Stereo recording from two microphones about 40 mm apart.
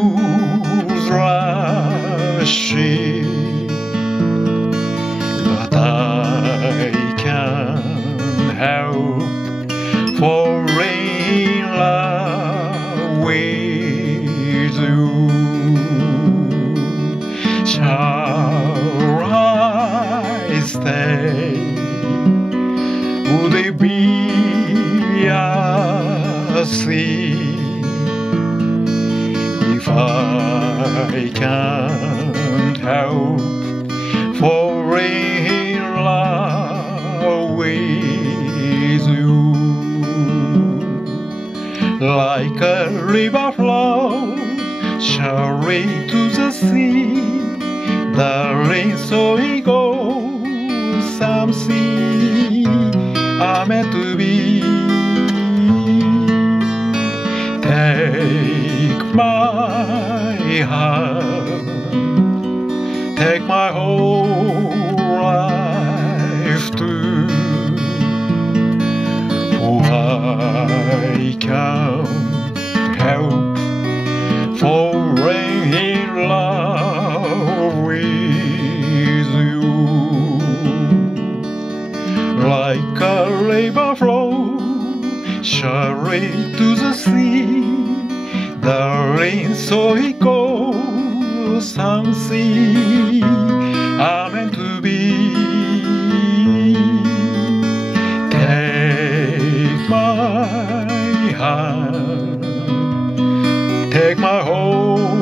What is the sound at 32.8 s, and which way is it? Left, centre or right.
Music, centre.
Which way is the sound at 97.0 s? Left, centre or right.
Centre.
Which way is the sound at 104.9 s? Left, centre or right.
Centre.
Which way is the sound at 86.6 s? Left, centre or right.
Centre.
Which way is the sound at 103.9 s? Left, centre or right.
Centre.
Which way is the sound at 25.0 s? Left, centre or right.
Centre.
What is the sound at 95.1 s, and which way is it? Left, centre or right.
Music, centre.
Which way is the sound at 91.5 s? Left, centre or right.
Centre.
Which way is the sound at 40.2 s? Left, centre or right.
Centre.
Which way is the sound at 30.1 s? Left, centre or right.
Centre.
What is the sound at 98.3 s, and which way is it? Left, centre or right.
Music, centre.